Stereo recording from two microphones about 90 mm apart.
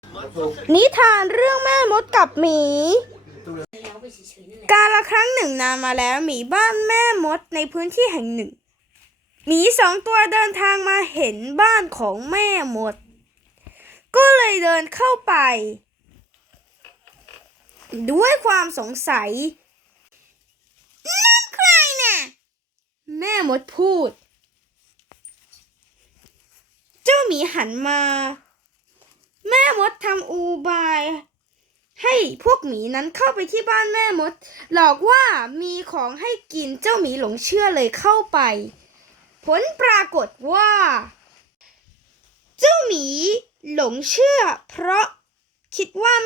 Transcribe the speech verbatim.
นิทานเรื่องแม่มดกับหมีกาลครั้งหนึ่งนานมาแล้วมีบ้านแม่มดในพื้นที่แห่งหนึ่งหมีสองตัวเดินทางมาเห็นบ้านของแม่มดก็เลยเดินเข้าไปด้วยความสงสัยนั่นใครน่ะแม่มดพูดเจ้าหมีหันมาแม่มดทำอุบายให้พวกหมีนั้นเข้าไปที่บ้านแม่มดหลอกว่ามีของให้กินเจ้าหมีหลงเชื่อเลยเข้าไปผลปรากฏว่าเจ้าหมีหลงเชื่อเพราะคิดว่า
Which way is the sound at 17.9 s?
25° right (ahead or behind).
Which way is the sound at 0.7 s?
20° right (ahead or behind).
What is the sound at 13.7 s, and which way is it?
Speech, 20° right (ahead or behind).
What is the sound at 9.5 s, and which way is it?
Speech, 25° right (ahead or behind).